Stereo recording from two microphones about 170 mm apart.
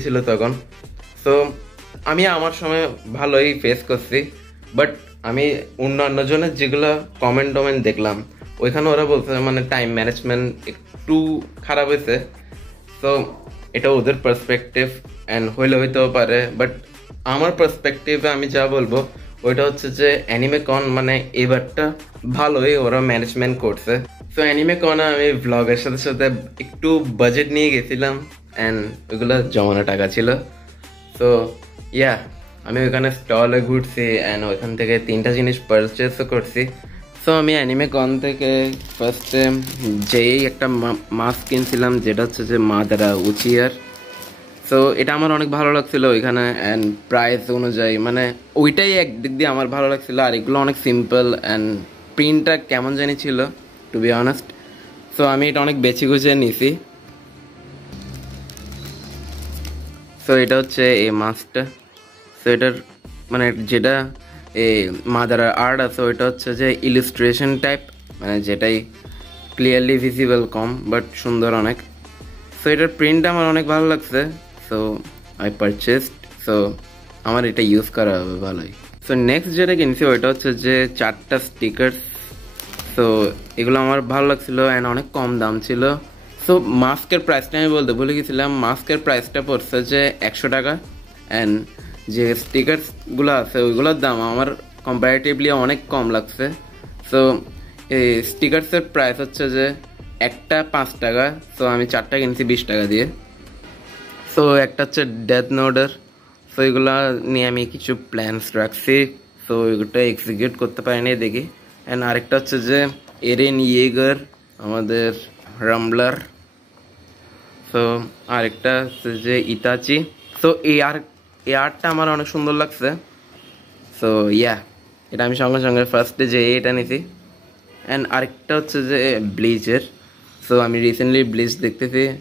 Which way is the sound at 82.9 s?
10° left (ahead or behind).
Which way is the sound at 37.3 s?
5° left (ahead or behind).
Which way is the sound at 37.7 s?
20° left (ahead or behind).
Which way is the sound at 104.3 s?
10° left (ahead or behind).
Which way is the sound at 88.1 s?
30° left (ahead or behind).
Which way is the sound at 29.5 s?
40° left (ahead or behind).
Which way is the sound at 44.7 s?
15° left (ahead or behind).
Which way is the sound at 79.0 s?
5° left (ahead or behind).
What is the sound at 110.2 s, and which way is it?
Speech, 10° left (ahead or behind).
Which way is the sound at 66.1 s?
15° left (ahead or behind).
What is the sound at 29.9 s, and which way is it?
Speech, 25° left (ahead or behind).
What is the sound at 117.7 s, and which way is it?
A man's voice, 5° left (ahead or behind).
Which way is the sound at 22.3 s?
15° left (ahead or behind).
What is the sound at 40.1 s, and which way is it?
Speech, 15° left (ahead or behind).